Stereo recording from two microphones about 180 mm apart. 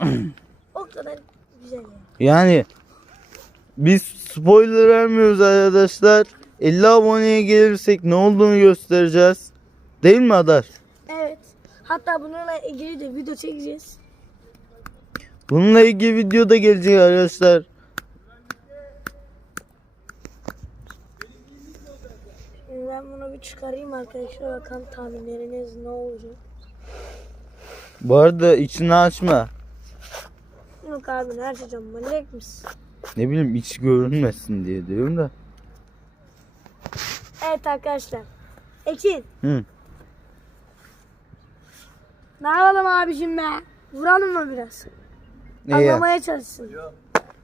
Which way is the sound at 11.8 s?
5° left (ahead or behind).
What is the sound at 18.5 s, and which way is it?
Chop, 5° left (ahead or behind).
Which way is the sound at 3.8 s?
10° left (ahead or behind).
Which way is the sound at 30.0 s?
Centre (ahead or behind).